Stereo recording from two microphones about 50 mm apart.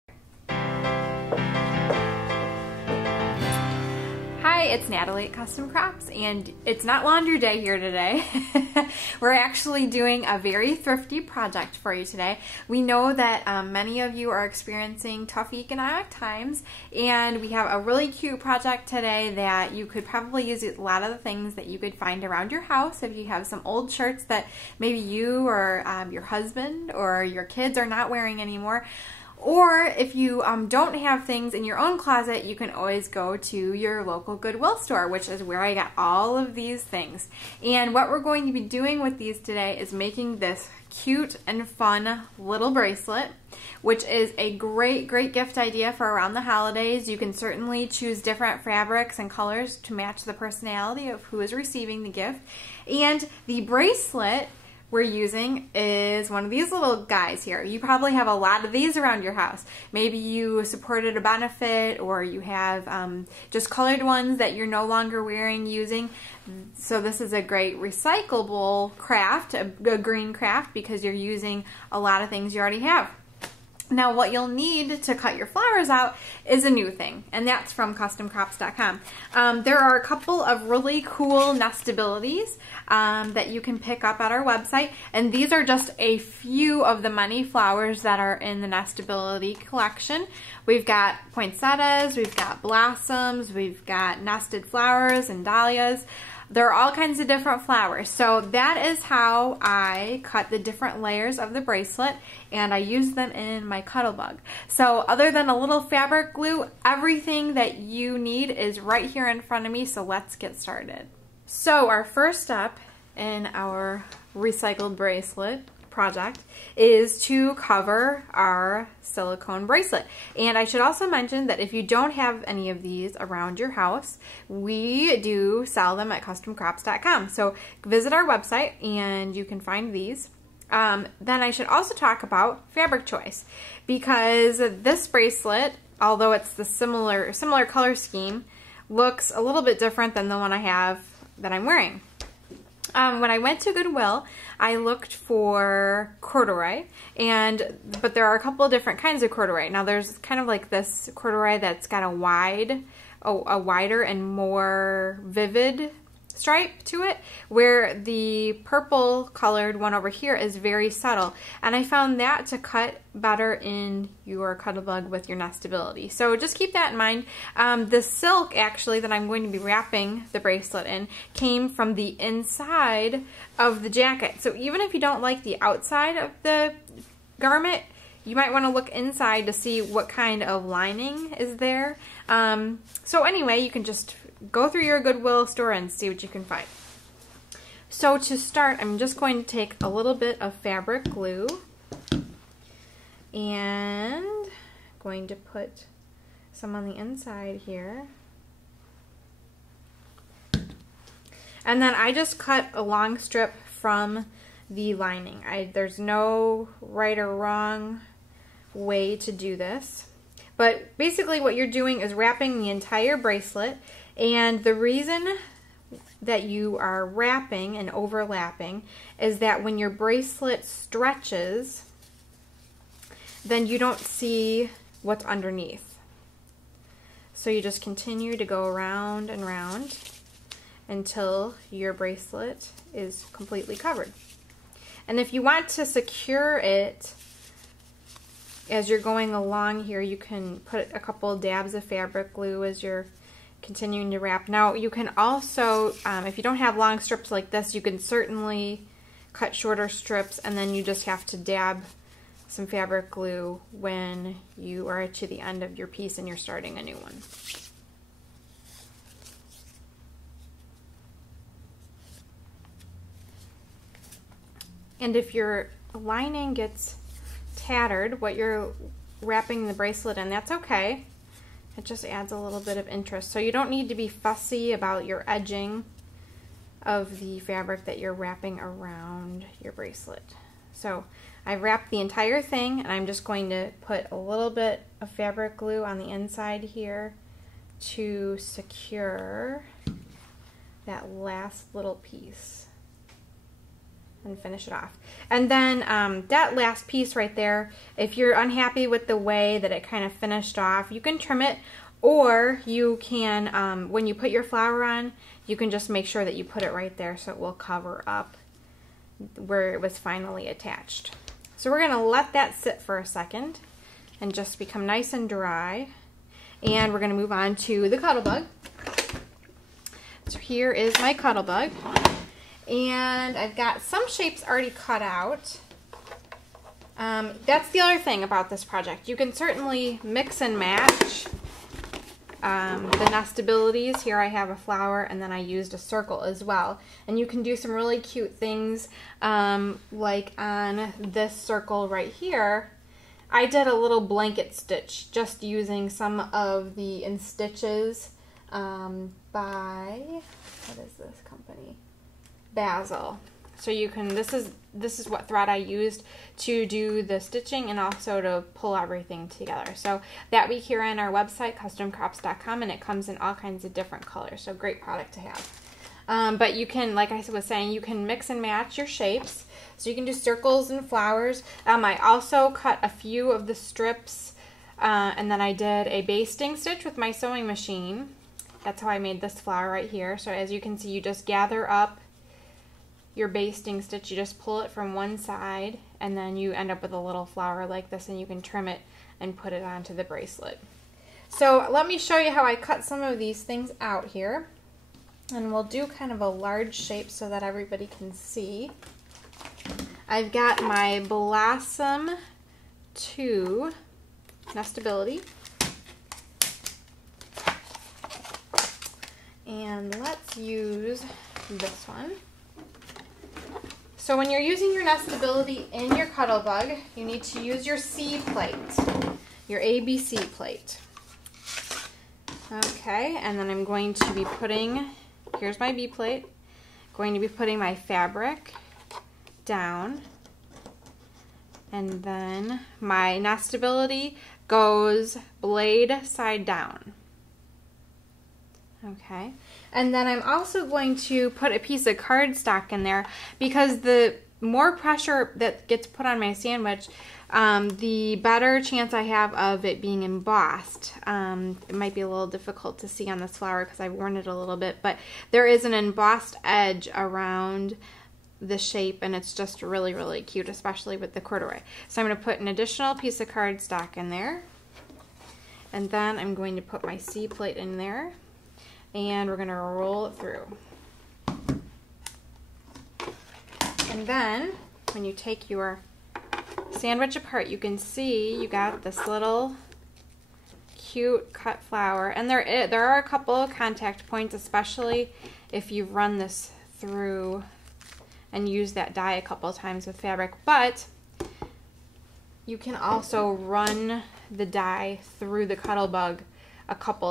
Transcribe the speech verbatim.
Hi, it's Natalie at Custom Crops, and it's not laundry day here today. We're actually doing a very thrifty project for you today. We know that um, many of you are experiencing tough economic times, and we have a really cute project today that you could probably use a lot of the things that you could find around your house. If you have some old shirts that maybe you or um, your husband or your kids are not wearing anymore, or if you um, don't have things in your own closet, you can always go to your local Goodwill store, which is where I got all of these things. And what we're going to be doing with these today is making this cute and fun little bracelet, which is a great, great gift idea for around the holidays. You can certainly choose different fabrics and colors to match the personality of who is receiving the gift. And the bracelet we're using is one of these little guys here. You probably have a lot of these around your house. Maybe you supported a benefit, or you have um, just colored ones that you're no longer wearing, using. So this is a great recyclable craft, a, a green craft, because you're using a lot of things you already have. Now what you'll need to cut your flowers out is a new thing, and that's from custom crops dot com. Um, there are a couple of really cool nestabilities um, that you can pick up at our website, and these are just a few of the many flowers that are in the nestability collection. We've got poinsettias, we've got blossoms, we've got nested flowers and dahlias. There are all kinds of different flowers. So that is how I cut the different layers of the bracelet, and I use them in my Cuttlebug. So other than a little fabric glue, everything that you need is right here in front of me, so let's get started. So our first step in our recycled bracelet project is to cover our silicone bracelet. And I should also mention that if you don't have any of these around your house, we do sell them at custom crops dot com. So visit our website and you can find these. Um, then I should also talk about fabric choice, because this bracelet, although it's the similar similar color scheme, looks a little bit different than the one I have that I'm wearing. Um, when I went to Goodwill, I looked for corduroy, and but there are a couple of different kinds of corduroy. Now there's kind of like this corduroy that's got a wide, a, a wider and more vivid stripe to it, where the purple colored one over here is very subtle, and I found that to cut better in your Cuttlebug with your nestability. So just keep that in mind. Um, the silk actually that I'm going to be wrapping the bracelet in came from the inside of the jacket. So even if you don't like the outside of the garment, you might want to look inside to see what kind of lining is there. Um, so anyway, you can just go through your Goodwill store and see what you can find. So to start, I'm just going to take a little bit of fabric glue and going to put some on the inside here. And then I just cut a long strip from the lining. I, there's no right or wrong way to do this. But basically what you're doing is wrapping the entire bracelet, and the reason that you are wrapping and overlapping is that when your bracelet stretches, then you don't see what's underneath. So you just continue to go around and round until your bracelet is completely covered. And if you want to secure it as you're going along here, you can put a couple dabs of fabric glue as you're continuing to wrap. Now you can also, um, if you don't have long strips like this, you can certainly cut shorter strips, and then you just have to dab some fabric glue when you are to the end of your piece and you're starting a new one. And if your lining gets tattered, what you're wrapping the bracelet in, that's okay. It just adds a little bit of interest. So you don't need to be fussy about your edging of the fabric that you're wrapping around your bracelet. So I've wrapped the entire thing, and I'm just going to put a little bit of fabric glue on the inside here to secure that last little piece and finish it off. And then um, that last piece right there, if you're unhappy with the way that it kind of finished off, you can trim it, or you can, um, when you put your flower on, you can just make sure that you put it right there so it will cover up where it was finally attached. So we're going to let that sit for a second and just become nice and dry. And we're going to move on to the Cuttlebug. So here is my Cuttlebug. And I've got some shapes already cut out. Um, that's the other thing about this project. You can certainly mix and match um, the nestabilities. Here I have a flower, and then I used a circle as well. And you can do some really cute things, um, like on this circle right here. I did a little blanket stitch just using some of the In Stitches um, by, what is this company? Basil. So you can, this is this is what thread I used to do the stitching and also to pull everything together. So that we carry on our website, custom crops dot com, and it comes in all kinds of different colors. So great product to have. Um, but you can, like I was saying, you can mix and match your shapes. So you can do circles and flowers. Um, I also cut a few of the strips, uh, and then I did a basting stitch with my sewing machine. That's how I made this flower right here. So as you can see, you just gather up your basting stitch, you just pull it from one side, and then you end up with a little flower like this, and you can trim it and put it onto the bracelet. So let me show you how I cut some of these things out here, and we'll do kind of a large shape so that everybody can see. I've got my Blossom two Nestability, and let's use this one. So when you're using your nestability in your Cuttlebug, you need to use your C plate, your A B C plate. Okay, and then I'm going to be putting, here's my B plate, going to be putting my fabric down, and then my nestability goes blade side down. Okay, and then I'm also going to put a piece of cardstock in there, because the more pressure that gets put on my sandwich, um, the better chance I have of it being embossed. Um, it might be a little difficult to see on this flower because I've worn it a little bit, but there is an embossed edge around the shape, and it's just really, really cute, especially with the corduroy. So I'm going to put an additional piece of cardstock in there, and then I'm going to put my C plate in there. And we're going to roll it through. And then when you take your sandwich apart, you can see you got this little cute cut flower. And there, there are a couple of contact points, especially if you've run this through and used that dye a couple of times with fabric. But you can also run the dye through the Cuttlebug a couple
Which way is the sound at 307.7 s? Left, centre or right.
Left.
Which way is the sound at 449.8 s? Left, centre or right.
Centre.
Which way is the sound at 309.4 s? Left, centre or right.
Left.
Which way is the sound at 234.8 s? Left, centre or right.
Left.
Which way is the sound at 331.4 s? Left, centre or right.
Centre.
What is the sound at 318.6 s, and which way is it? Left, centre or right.
Typing, centre.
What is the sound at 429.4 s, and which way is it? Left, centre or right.
A woman's voice, centre.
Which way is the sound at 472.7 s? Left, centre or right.
Centre.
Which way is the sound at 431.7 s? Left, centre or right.
Centre.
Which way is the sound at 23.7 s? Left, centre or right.
Left.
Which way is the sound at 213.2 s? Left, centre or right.
Left.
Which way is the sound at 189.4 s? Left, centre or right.
Left.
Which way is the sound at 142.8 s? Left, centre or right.
Left.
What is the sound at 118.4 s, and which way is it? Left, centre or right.
A woman's voice, left.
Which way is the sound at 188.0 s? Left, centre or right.
Left.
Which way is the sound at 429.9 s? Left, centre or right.
Centre.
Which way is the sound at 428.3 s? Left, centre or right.
Centre.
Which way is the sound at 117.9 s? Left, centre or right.
Left.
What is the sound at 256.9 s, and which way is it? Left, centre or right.
Speech, centre.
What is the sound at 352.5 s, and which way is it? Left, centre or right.
Speech, centre.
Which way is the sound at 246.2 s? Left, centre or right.
Left.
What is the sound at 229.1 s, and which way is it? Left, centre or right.
Speech, centre.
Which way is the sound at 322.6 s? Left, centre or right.
Centre.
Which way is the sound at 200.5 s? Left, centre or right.
Centre.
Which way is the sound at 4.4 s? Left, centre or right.
Left.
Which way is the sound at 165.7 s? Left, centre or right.
Left.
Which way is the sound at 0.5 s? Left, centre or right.
Centre.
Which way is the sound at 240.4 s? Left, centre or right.
Centre.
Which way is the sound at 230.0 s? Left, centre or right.
Centre.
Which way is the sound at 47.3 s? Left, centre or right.
Left.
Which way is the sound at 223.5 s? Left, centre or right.
Left.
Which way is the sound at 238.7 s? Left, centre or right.
Left.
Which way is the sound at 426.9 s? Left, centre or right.
Centre.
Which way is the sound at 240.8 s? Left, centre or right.
Left.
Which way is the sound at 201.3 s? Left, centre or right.
Left.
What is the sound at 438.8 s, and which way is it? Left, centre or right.
A woman's voice, centre.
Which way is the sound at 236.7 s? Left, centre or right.
Left.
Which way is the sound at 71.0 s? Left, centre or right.
Left.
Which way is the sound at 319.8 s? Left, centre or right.
Left.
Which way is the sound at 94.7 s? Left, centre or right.
Left.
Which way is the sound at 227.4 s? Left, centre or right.
Left.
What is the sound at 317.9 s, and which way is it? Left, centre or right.
A woman's voice, centre.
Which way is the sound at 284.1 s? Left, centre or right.
Left.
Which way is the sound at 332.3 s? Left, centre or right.
Centre.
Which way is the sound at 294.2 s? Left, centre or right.
Left.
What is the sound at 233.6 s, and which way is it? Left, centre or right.
Speech, centre.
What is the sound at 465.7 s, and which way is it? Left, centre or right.
Speech, left.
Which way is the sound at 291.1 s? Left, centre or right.
Left.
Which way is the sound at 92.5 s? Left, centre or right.
Left.